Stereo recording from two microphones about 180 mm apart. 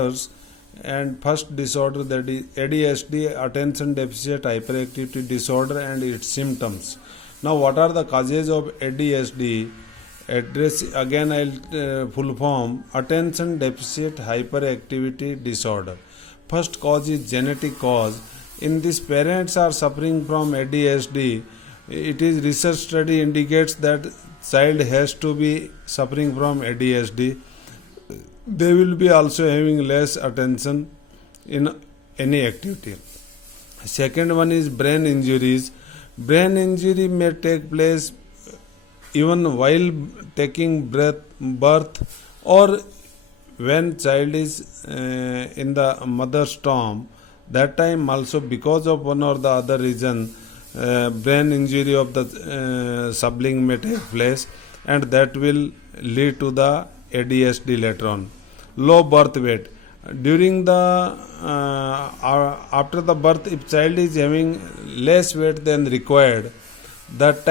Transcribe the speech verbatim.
and first disorder, that is A D H D, attention deficit hyperactivity disorder, and its symptoms. Now what are the causes of A D H D? Address again I'll uh, full form: attention deficit hyperactivity disorder. First cause is genetic cause. In this, parents are suffering from A D H D. It is research study indicates that child has to be suffering from A D H D. They will be also having less attention in any activity. Second one is brain injuries. Brain injury may take place even while taking breath, birth, or when child is uh, in the mother's womb. That time also, because of one or the other reason, uh, brain injury of the uh, sibling may take place, and that will lead to the A D H D later on. Low birth weight. During the uh, after the birth, if child is having less weight than required, that time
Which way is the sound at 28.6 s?
40° left (ahead or behind).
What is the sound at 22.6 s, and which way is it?
Speech, 35° left (ahead or behind).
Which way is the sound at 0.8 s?
35° left (ahead or behind).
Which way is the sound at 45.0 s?
35° left (ahead or behind).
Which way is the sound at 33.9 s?
40° left (ahead or behind).